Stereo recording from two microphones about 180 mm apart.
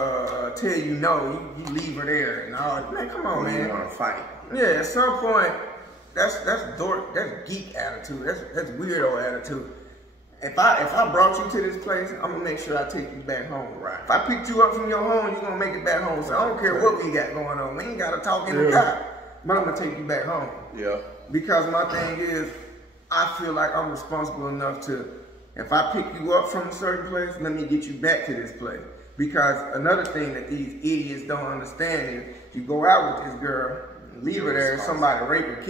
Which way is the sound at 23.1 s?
15° left (ahead or behind).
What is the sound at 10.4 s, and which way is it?
A man's voice, 20° left (ahead or behind).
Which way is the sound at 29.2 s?
15° left (ahead or behind).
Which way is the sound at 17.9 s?
15° left (ahead or behind).